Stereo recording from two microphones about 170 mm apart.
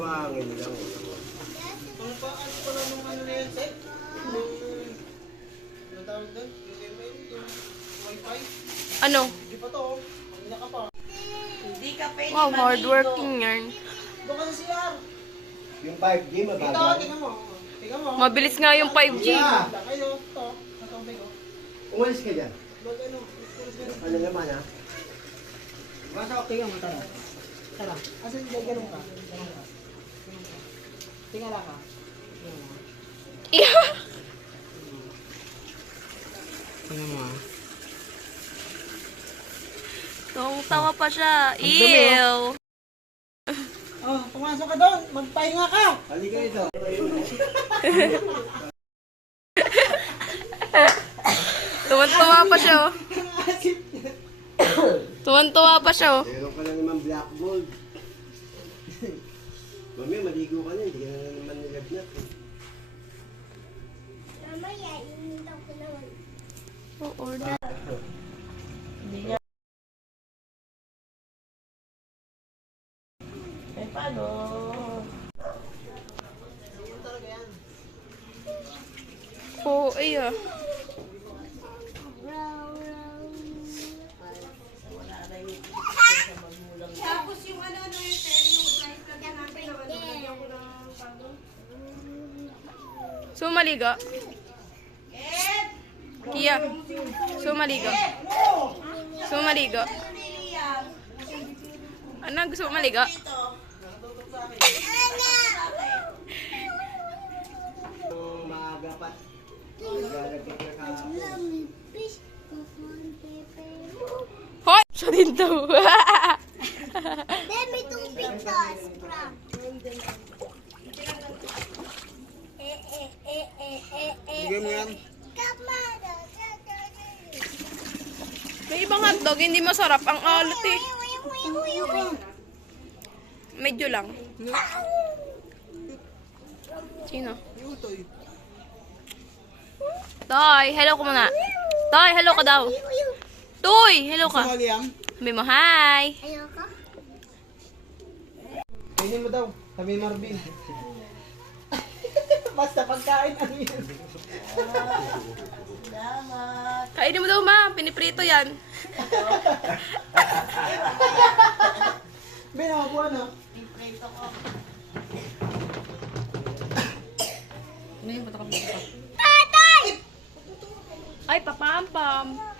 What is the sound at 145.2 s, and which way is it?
Speech, 5° left (ahead or behind).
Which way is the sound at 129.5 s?
Centre (ahead or behind).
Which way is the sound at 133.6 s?
10° left (ahead or behind).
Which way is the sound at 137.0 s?
20° left (ahead or behind).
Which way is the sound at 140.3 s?
Centre (ahead or behind).